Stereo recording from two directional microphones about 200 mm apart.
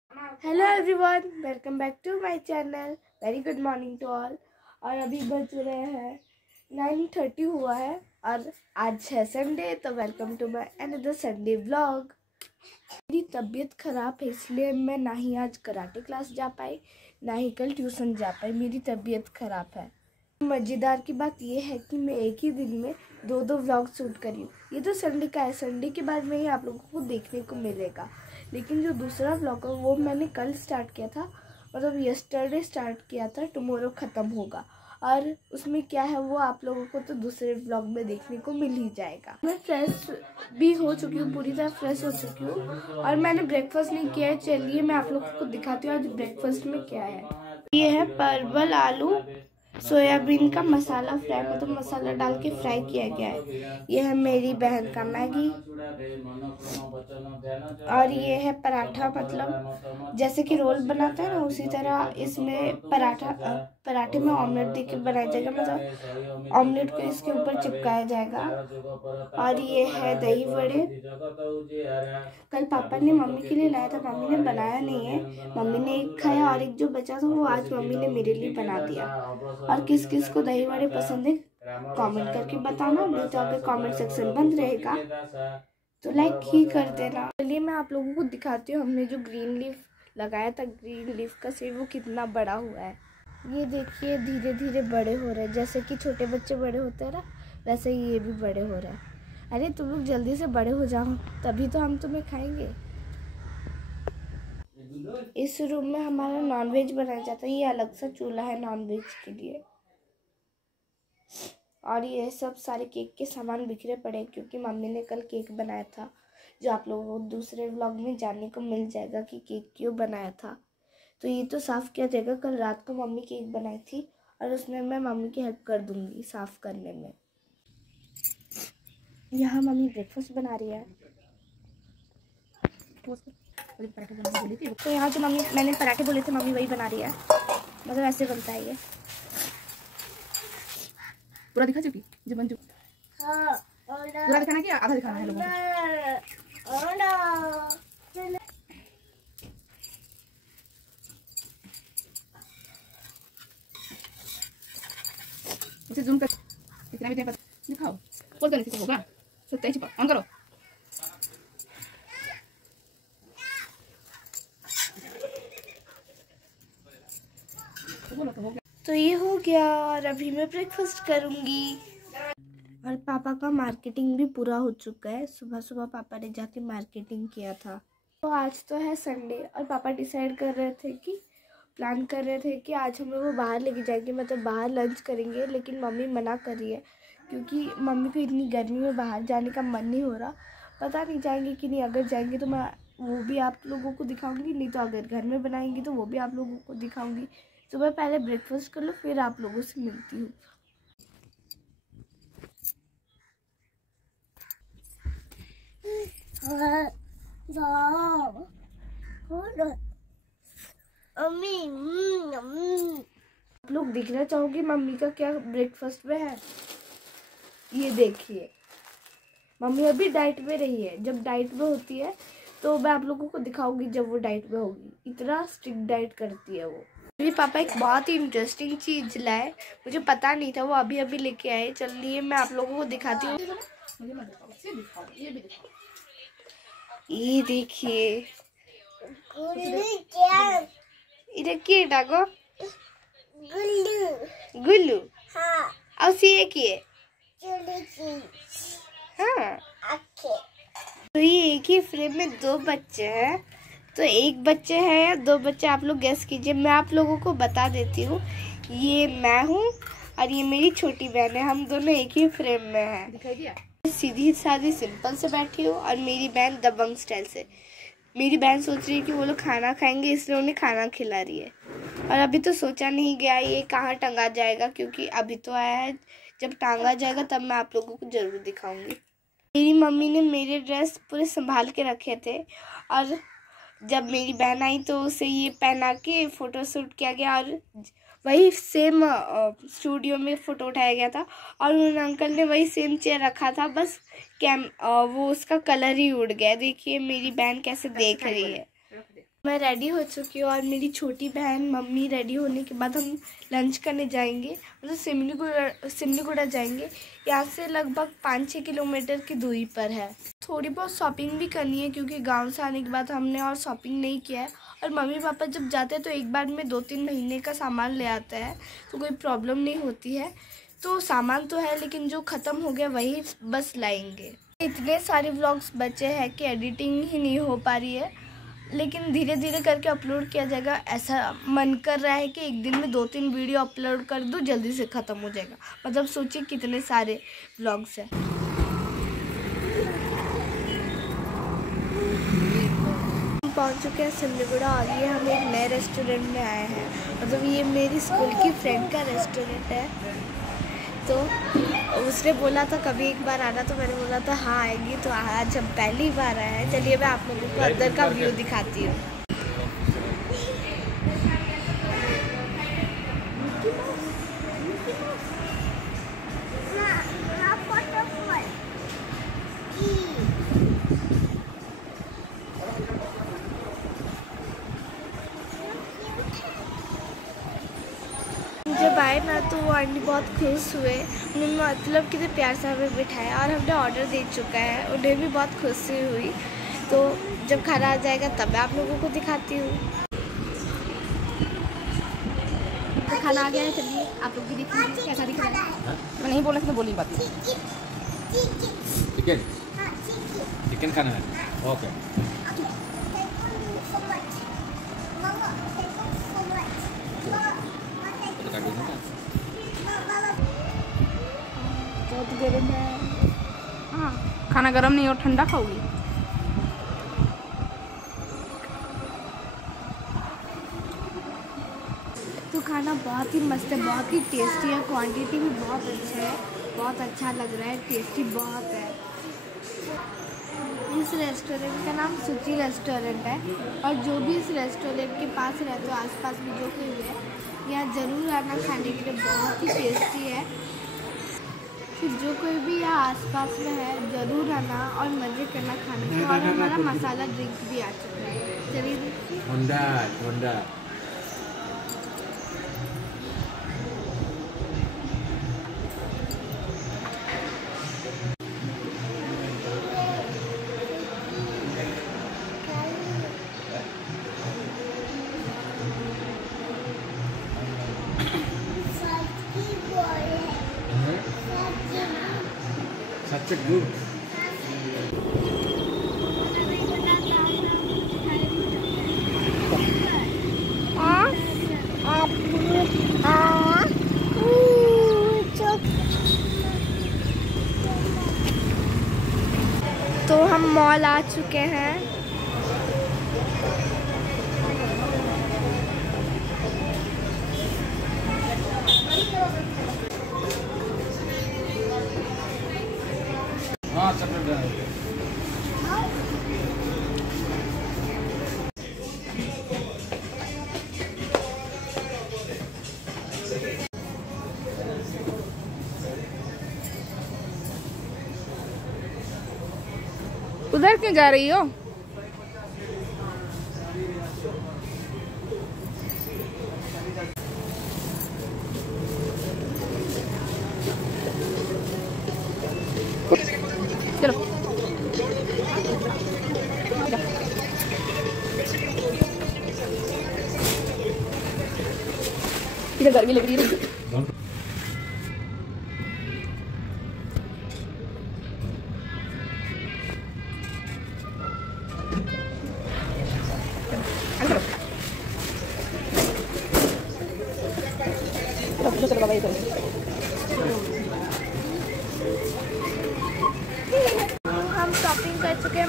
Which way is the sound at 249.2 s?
Centre (ahead or behind).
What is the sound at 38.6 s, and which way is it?
A woman's voice, 5° right (ahead or behind).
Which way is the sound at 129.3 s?
10° right (ahead or behind).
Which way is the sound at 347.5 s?
Centre (ahead or behind).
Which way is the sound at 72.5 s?
Centre (ahead or behind).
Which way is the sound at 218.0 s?
5° right (ahead or behind).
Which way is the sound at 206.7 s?
45° right (ahead or behind).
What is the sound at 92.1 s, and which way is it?
Music, 5° right (ahead or behind).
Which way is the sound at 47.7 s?
5° right (ahead or behind).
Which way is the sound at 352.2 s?
Centre (ahead or behind).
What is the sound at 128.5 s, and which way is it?
Dog, 10° right (ahead or behind).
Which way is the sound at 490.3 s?
Centre (ahead or behind).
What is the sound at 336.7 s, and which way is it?
A woman's voice, 5° right (ahead or behind).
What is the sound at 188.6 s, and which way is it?
A woman's voice, centre (ahead or behind).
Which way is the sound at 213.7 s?
5° right (ahead or behind).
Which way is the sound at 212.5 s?
20° right (ahead or behind).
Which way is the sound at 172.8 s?
Centre (ahead or behind).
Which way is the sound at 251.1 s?
10° right (ahead or behind).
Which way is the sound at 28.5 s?
5° right (ahead or behind).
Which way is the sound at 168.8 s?
5° right (ahead or behind).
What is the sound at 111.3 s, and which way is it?
Speech, centre (ahead or behind).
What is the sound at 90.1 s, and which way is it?
Speech, 5° right (ahead or behind).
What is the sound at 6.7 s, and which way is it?
A woman's voice, 15° right (ahead or behind).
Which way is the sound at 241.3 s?
Centre (ahead or behind).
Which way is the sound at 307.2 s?
Centre (ahead or behind).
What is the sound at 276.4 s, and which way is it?
A woman's voice, 10° right (ahead or behind).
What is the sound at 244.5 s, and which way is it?
A woman's voice, 10° right (ahead or behind).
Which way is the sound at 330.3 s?
Centre (ahead or behind).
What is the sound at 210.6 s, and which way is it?
A child's voice, 5° left (ahead or behind).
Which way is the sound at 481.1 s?
5° right (ahead or behind).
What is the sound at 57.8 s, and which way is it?
A woman's voice, centre (ahead or behind).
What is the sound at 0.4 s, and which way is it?
A woman's voice, centre (ahead or behind).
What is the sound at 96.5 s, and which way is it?
A woman's voice, 25° right (ahead or behind).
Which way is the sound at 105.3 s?
Centre (ahead or behind).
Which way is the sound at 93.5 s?
20° right (ahead or behind).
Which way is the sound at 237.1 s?
5° right (ahead or behind).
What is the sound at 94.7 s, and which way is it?
Speech, 10° right (ahead or behind).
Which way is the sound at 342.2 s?
60° right (ahead or behind).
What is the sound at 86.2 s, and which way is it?
Music, centre (ahead or behind).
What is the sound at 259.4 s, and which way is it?
A woman's voice, 5° right (ahead or behind).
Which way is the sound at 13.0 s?
Centre (ahead or behind).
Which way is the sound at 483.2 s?
10° right (ahead or behind).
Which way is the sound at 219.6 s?
10° right (ahead or behind).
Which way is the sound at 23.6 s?
Centre (ahead or behind).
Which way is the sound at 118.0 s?
Centre (ahead or behind).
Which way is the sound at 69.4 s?
Centre (ahead or behind).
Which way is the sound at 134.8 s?
Centre (ahead or behind).